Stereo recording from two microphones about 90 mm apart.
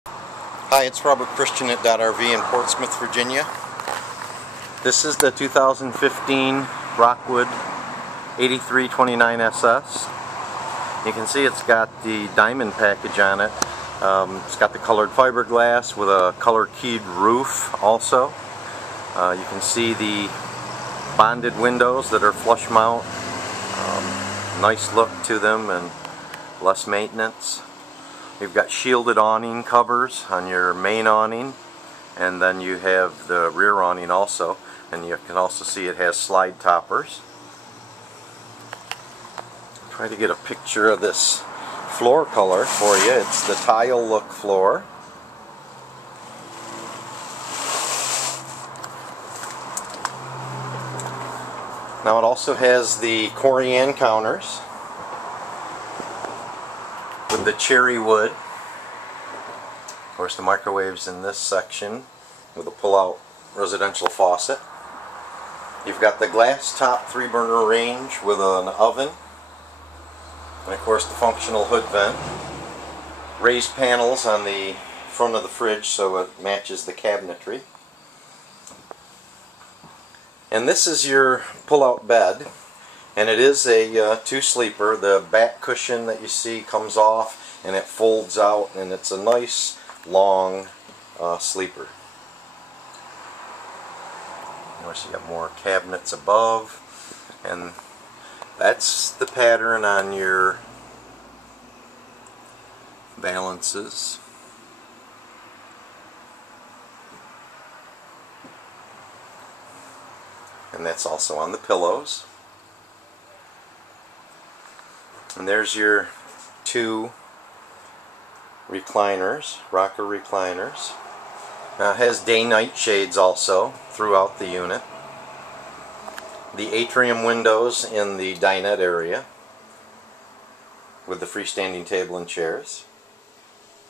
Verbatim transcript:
Hi, it's Robert Christian at Dot R V in Portsmouth, Virginia. This is the two thousand fifteen Rockwood eighty-three twenty-nine S S. You can see it's got the diamond package on it. Um, it's got the colored fiberglass with a color keyed roof also. Uh, you can see the bonded windows that are flush mount. Um, nice look to them and less maintenance. You've got shielded awning covers on your main awning, and then you have the rear awning also, and you can also see it has slide toppers. Try to get a picture of this floor color for you. It's the tile look floor. Now it also has the Corian counters with the cherry wood. Of course, the microwave's in this section with a pull-out residential faucet. You've got the glass top three burner range with an oven, and of course the functional hood vent. Raised panels on the front of the fridge so it matches the cabinetry. And this is your pull-out bed, and it is a uh, two-sleeper. The back cushion that you see comes off and it folds out, and it's a nice long uh, sleeper. Notice you got more cabinets above, and that's the pattern on your valances. And that's also on the pillows. And there's your two recliners, rocker recliners. Now it has day-night shades also throughout the unit. The atrium windows in the dinette area with the freestanding table and chairs.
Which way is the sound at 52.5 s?
20° left (ahead or behind).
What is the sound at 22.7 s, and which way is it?
Speech, 5° left (ahead or behind).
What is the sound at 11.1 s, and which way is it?
Speech, 15° left (ahead or behind).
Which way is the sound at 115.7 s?
25° left (ahead or behind).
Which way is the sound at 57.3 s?
20° left (ahead or behind).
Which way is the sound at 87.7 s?
10° left (ahead or behind).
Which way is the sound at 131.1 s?
25° left (ahead or behind).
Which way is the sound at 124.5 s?
20° left (ahead or behind).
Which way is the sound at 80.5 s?
25° left (ahead or behind).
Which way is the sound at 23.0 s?
40° left (ahead or behind).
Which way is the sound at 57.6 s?
25° left (ahead or behind).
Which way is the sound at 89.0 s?
20° left (ahead or behind).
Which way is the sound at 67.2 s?
30° left (ahead or behind).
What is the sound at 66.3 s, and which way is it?
Speech, 20° left (ahead or behind).